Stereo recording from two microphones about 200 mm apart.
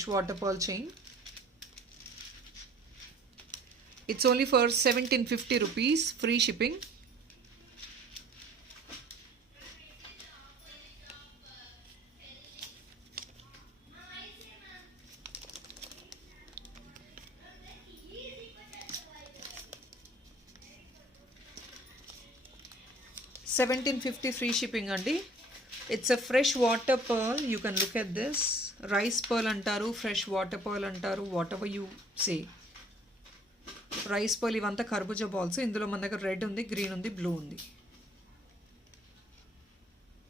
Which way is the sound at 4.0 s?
50° right (ahead or behind).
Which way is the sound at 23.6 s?
20° left (ahead or behind).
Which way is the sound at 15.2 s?
60° right (ahead or behind).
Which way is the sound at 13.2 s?
50° right (ahead or behind).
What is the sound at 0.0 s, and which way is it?
Speech, 15° right (ahead or behind).